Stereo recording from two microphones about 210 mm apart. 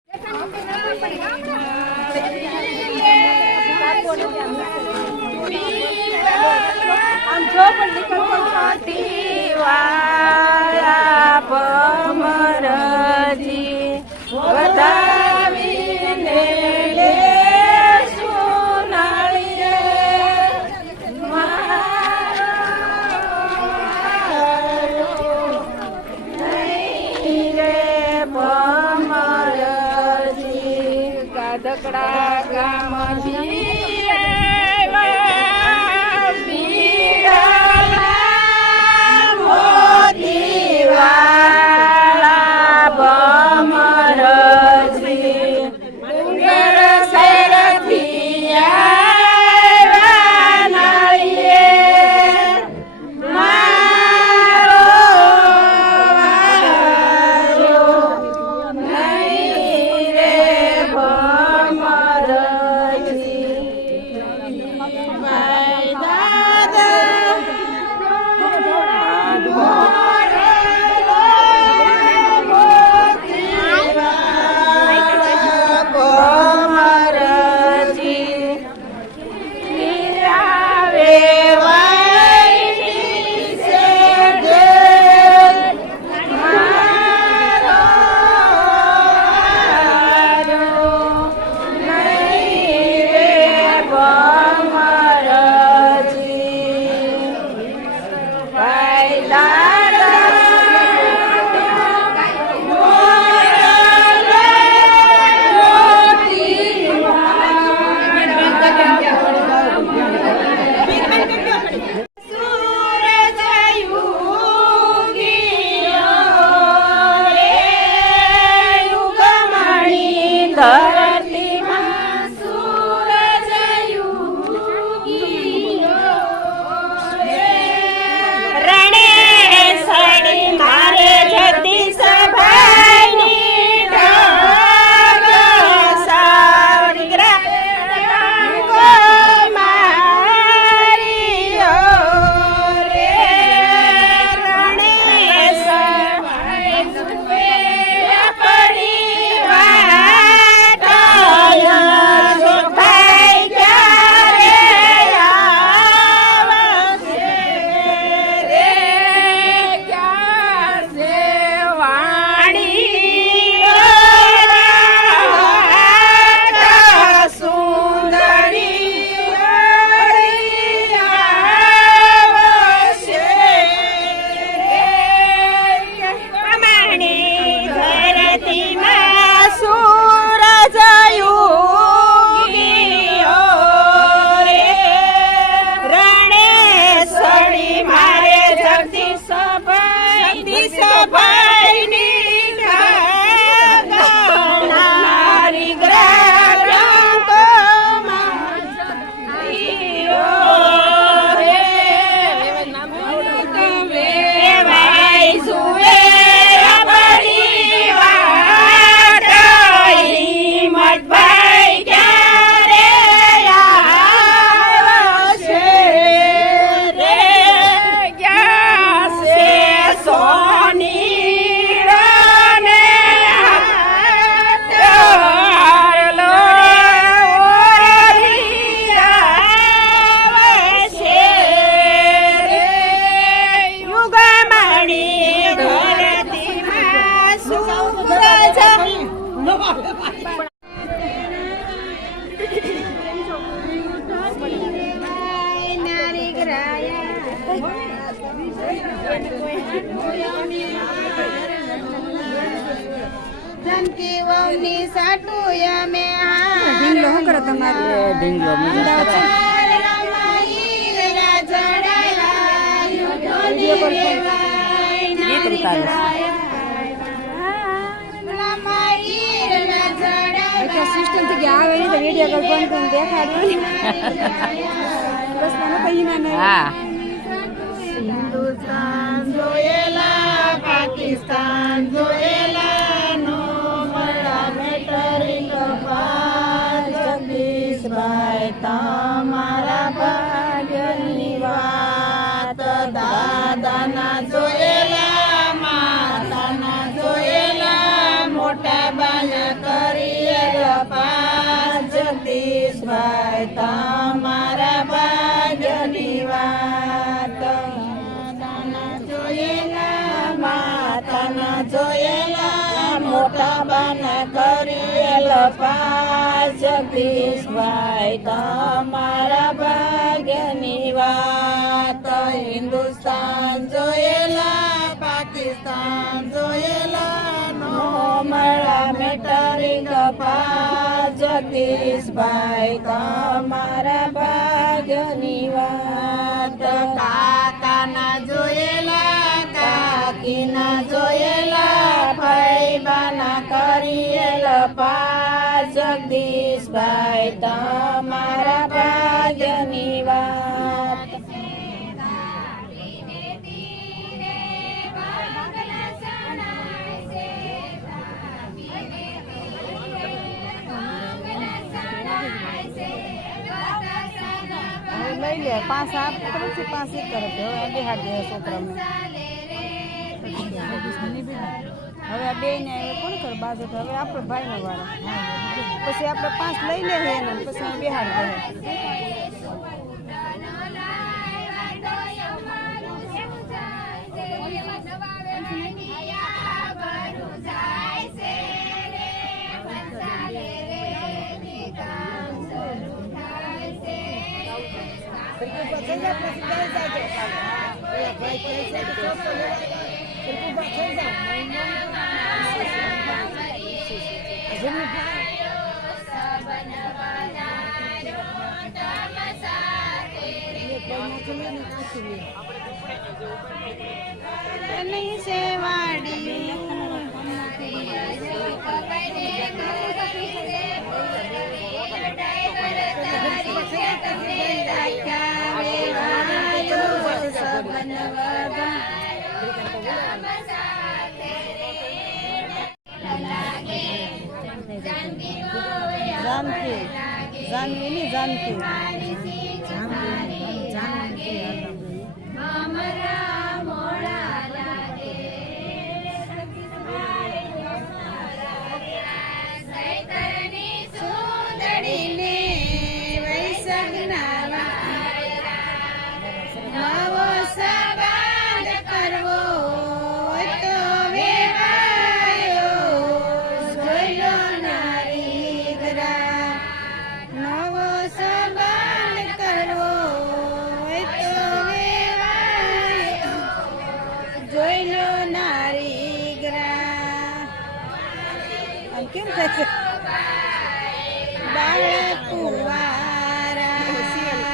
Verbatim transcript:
ધકડા ગામથી ધનકી વહુની સાટું અમે ઢીંગલો શું કરો તમારે ઢીંગલો ગીત ઉતારે સિસ્ટમ થી આવે તો વિડીયો કોલ ફોન કરીને દેખાડ્યું બસ મને કહીના નહીં હા હિન્દુસ્તાન જોયેલા પાકિસ્તાન જોયેલા નો મળા મેટરી કપાલ જગદીશભાઈ તમારા ભાગ્યની વાત દાદાના જોયેલા માતાના જોયેલા મોટા બાના કરીએ પાસ જગદીશભાઈ તમારા ભાગ્યની વાત દાદાના જોયેલા માતાના જોયેલા મોટા બાના કરીએ પાસ જગદીશભાઈ તમારા ભાગ્યની વાત હિન્દુસ્તાન જોયેલા પાકિસ્તાન જોયેલા નો મળા મેટરી કપાસ જગદીશભાઈ તમારા ભાગ્યની વાત કાકાના જોયેલા કાકીના જોયેલા ભાઈબાના કરીએ પાસ જગદીશભાઈ તમારા ભાગ્યની વાત લઈ લે પાંચ આપ પછી પાંચ એક કરે હવે બે હાથ દે છોકરાને હવે આ બે ને કોણ કર બાજુ હવે આપણે ભાઈ નો વાળો પછી આપણે પાંચ લઈ લે એને પછી બે હાથ દે नहीं सेवाड़ी जानकी जानवी नहीं जानकी કેમ થાય છે બાળક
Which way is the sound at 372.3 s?
5° left (ahead or behind).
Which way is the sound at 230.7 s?
25° left (ahead or behind).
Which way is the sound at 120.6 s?
Centre (ahead or behind).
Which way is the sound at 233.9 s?
15° left (ahead or behind).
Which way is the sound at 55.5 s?
40° left (ahead or behind).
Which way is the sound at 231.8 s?
25° left (ahead or behind).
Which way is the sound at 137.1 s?
15° left (ahead or behind).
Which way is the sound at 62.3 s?
15° right (ahead or behind).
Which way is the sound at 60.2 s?
15° right (ahead or behind).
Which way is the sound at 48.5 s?
5° right (ahead or behind).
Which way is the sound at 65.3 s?
25° left (ahead or behind).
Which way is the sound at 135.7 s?
20° left (ahead or behind).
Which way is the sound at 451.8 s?
45° right (ahead or behind).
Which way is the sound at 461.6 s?
40° right (ahead or behind).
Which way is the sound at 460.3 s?
40° right (ahead or behind).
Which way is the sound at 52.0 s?
10° right (ahead or behind).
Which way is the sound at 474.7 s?
25° right (ahead or behind).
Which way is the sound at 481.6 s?
25° right (ahead or behind).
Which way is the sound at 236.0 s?
40° left (ahead or behind).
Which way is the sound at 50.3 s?
5° right (ahead or behind).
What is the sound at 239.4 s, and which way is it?
Chatter, 25° right (ahead or behind).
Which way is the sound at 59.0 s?
15° right (ahead or behind).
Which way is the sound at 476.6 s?
25° right (ahead or behind).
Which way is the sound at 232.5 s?
15° right (ahead or behind).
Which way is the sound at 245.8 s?
45° left (ahead or behind).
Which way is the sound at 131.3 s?
5° left (ahead or behind).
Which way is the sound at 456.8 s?
40° right (ahead or behind).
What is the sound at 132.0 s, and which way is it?
Child singing, 10° right (ahead or behind).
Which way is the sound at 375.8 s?
5° left (ahead or behind).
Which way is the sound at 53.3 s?
Centre (ahead or behind).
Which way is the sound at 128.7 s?
5° right (ahead or behind).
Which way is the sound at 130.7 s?
20° right (ahead or behind).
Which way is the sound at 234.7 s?
25° left (ahead or behind).